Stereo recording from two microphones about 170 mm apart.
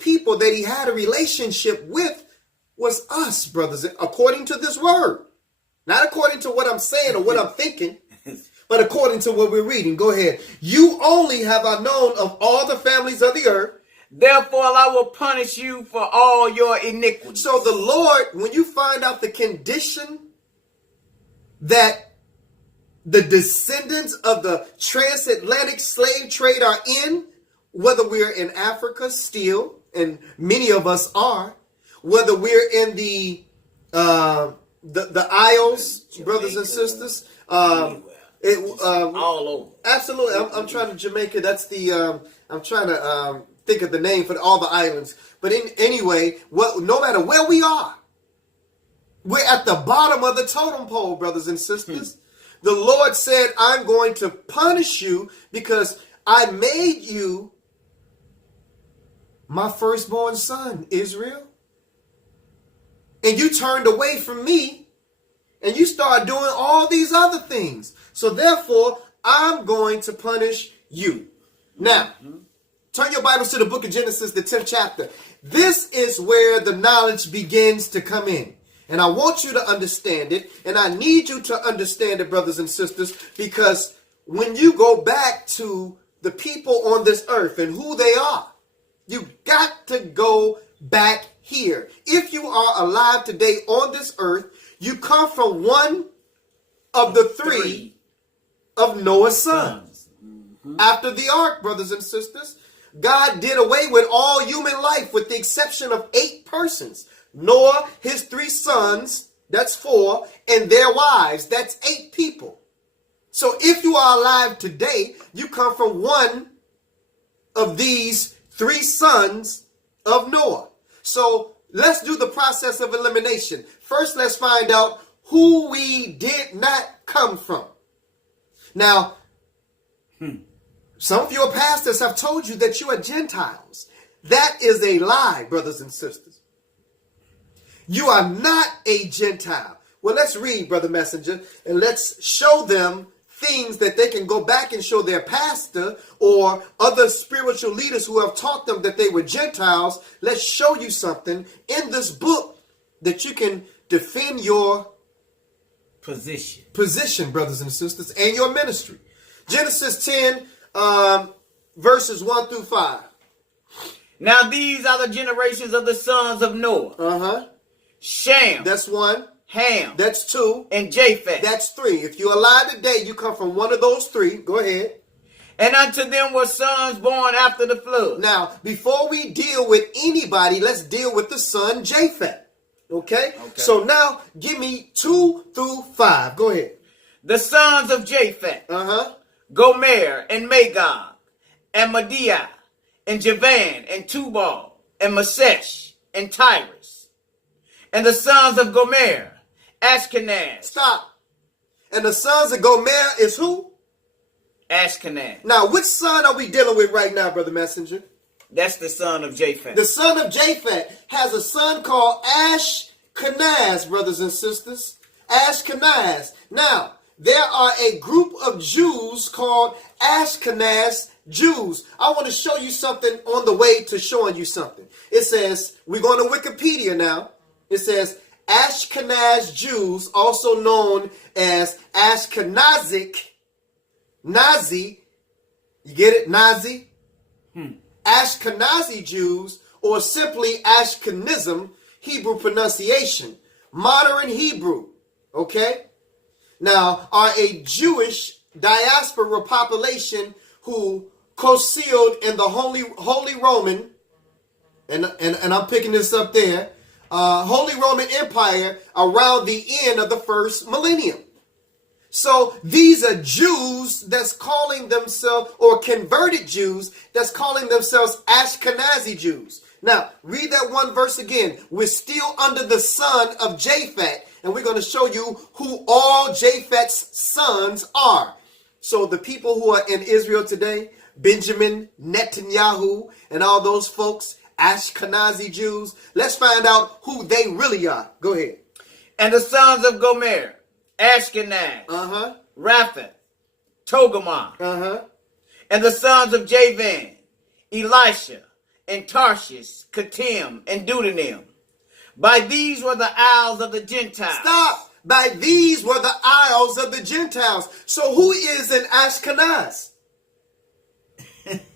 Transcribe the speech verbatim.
people that he had a relationship with was us, brothers, according to this word. Not according to what I'm saying or what I'm thinking, but according to what we're reading. Go ahead. You only have I known of all the families of the earth. Therefore, I will punish you for all your iniquities. So the Lord, when you find out the condition that the descendants of the transatlantic slave trade are in, whether we're in Africa still, and many of us are, whether we're in the uh, the, the Isles, Jamaica, brothers and sisters, um, it, um, all over. Absolutely. I'm, I'm trying to Jamaica. That's the, um, I'm trying to um, think of the name for all the islands. But in, anyway, what, no matter where we are, we're at the bottom of the totem pole, brothers and sisters. Hmm. The Lord said, I'm going to punish you because I made you my firstborn son, Israel. And you turned away from me and you started doing all these other things. So therefore, I'm going to punish you. Now, mm-hmm. turn your Bibles to the book of Genesis, the tenth chapter. This is where the knowledge begins to come in. And I want you to understand it. And I need you to understand it, brothers and sisters, because when you go back to the people on this earth and who they are, you got to go back here. If you are alive today on this earth, you come from one of the three, three. of Noah's sons. Mm-hmm. After the ark, brothers and sisters, God did away with all human life with the exception of eight persons. Noah, his three sons, that's four, and their wives, that's eight people. So if you are alive today, you come from one of these three sons of Noah. So let's do the process of elimination. First, let's find out who we did not come from. Now, hmm. some of your pastors have told you that you are Gentiles. That is a lie, brothers and sisters. You are not a Gentile. Well, let's read, Brother Messenger, and let's show them things that they can go back and show their pastor or other spiritual leaders who have taught them that they were Gentiles. Let's show you something in this book that you can defend your position, position, brothers and sisters, and your ministry. Genesis ten, um, verses one through five. Now these are the generations of the sons of Noah. Uh-huh. Shem. That's one. Ham. That's two. And Japheth. That's three. If you're alive today, you come from one of those three. Go ahead. And unto them were sons born after the flood. Now, before we deal with anybody, let's deal with the son Japheth. Okay? Okay. So now, give me two through five. Go ahead. The sons of Japheth. Uh-huh. Gomer and Magog and Mediah and Javan and Tubal and Mesesh and Tyrus. And the sons of Gomer, Ashkenaz. Stop. And the sons of Gomer is who? Ashkenaz. Now, which son are we dealing with right now, Brother Messenger? That's the son of Japheth. The son of Japheth has a son called Ashkenaz, brothers and sisters. Ashkenaz. Now, there are a group of Jews called Ashkenaz Jews. I want to show you something on the way to showing you something. It says, we're going to Wikipedia now. It says, Ashkenaz Jews, also known as Ashkenazic, Nazi, you get it, Nazi? Hmm. Ashkenazi Jews, or simply Ashkenazim, Hebrew pronunciation, modern Hebrew, okay? Now, are a Jewish diaspora population who co-sealed in the Holy Holy Roman, and, and, and I'm picking this up there, uh, Holy Roman Empire around the end of the first millennium. So these are Jews that's calling themselves, or converted Jews that's calling themselves Ashkenazi Jews. Now, read that one verse again. We're still under the son of Japheth, and we're going to show you who all Japheth's sons are. So the people who are in Israel today, Benjamin Netanyahu and all those folks, Ashkenazi Jews, let's find out who they really are. Go ahead. And the sons of Gomer, Ashkenaz, uh-huh. Raphath, Togarmah, uh-huh. And the sons of Javan, Elisha, and Tarshish, Kittim, and Deuteronym. By these were the isles of the Gentiles. Stop! By these were the isles of the Gentiles. So who is an Ashkenaz?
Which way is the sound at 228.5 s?
25° left (ahead or behind).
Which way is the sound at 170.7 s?
15° right (ahead or behind).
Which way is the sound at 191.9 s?
15° right (ahead or behind).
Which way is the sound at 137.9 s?
20° left (ahead or behind).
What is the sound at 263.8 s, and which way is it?
A man's voice, 20° left (ahead or behind).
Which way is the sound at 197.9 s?
15° right (ahead or behind).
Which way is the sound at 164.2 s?
15° right (ahead or behind).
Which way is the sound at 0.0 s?
20° left (ahead or behind).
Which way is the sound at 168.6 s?
25° left (ahead or behind).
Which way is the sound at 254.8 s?
25° left (ahead or behind).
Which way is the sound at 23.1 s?
20° left (ahead or behind).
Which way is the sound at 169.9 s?
25° left (ahead or behind).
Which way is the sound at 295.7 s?
15° right (ahead or behind).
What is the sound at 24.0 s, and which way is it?
A man's voice, 20° left (ahead or behind).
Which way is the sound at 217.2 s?
30° left (ahead or behind).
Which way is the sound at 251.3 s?
30° left (ahead or behind).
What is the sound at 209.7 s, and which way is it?
Speech, 25° left (ahead or behind).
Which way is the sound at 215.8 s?
25° left (ahead or behind).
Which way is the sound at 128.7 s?
25° left (ahead or behind).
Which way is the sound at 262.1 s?
20° left (ahead or behind).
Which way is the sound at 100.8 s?
25° left (ahead or behind).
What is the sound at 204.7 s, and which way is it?
Speech, 10° right (ahead or behind).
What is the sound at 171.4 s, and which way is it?
Speech, 25° left (ahead or behind).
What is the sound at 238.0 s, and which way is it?
Speech, 20° left (ahead or behind).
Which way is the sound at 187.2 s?
15° right (ahead or behind).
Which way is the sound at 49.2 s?
25° left (ahead or behind).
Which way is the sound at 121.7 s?
25° left (ahead or behind).